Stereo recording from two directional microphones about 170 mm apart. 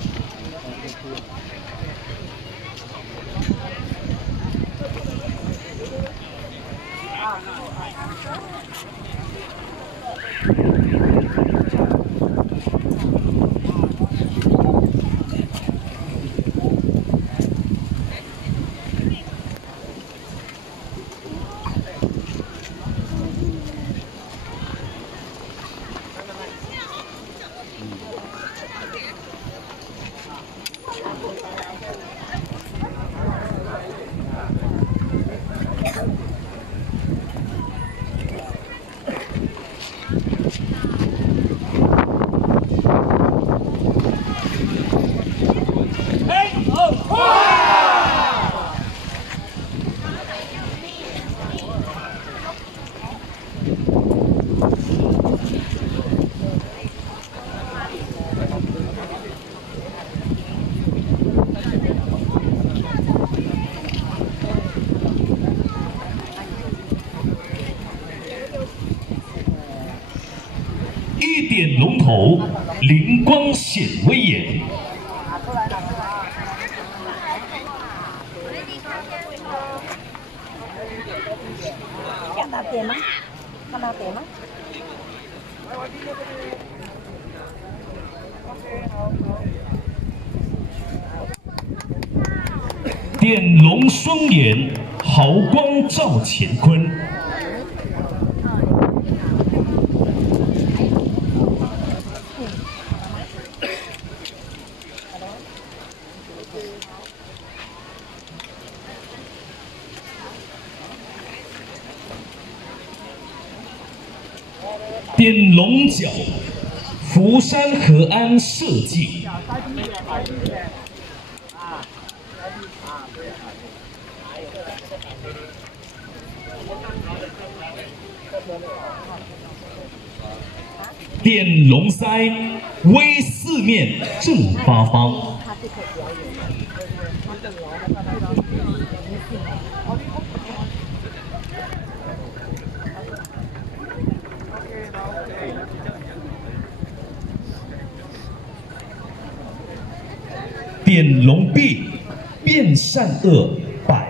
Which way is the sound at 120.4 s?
40° right (ahead or behind).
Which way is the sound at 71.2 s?
60° right (ahead or behind).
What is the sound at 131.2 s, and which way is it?
Speech, 65° right (ahead or behind).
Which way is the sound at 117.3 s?
70° right (ahead or behind).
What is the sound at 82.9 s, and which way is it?
Speech, 70° right (ahead or behind).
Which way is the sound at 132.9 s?
65° right (ahead or behind).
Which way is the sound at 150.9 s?
45° right (ahead or behind).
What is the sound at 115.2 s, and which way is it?
A man's voice, 65° right (ahead or behind).